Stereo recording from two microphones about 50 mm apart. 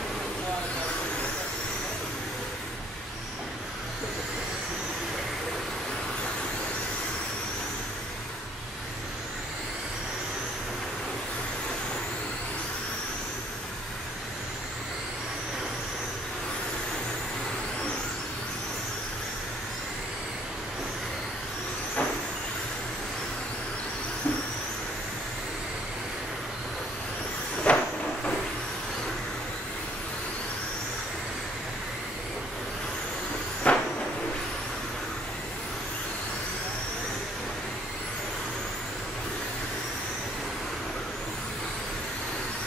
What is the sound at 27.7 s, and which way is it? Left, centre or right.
Vehicle, left.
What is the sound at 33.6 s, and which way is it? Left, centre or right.
Vehicle, left.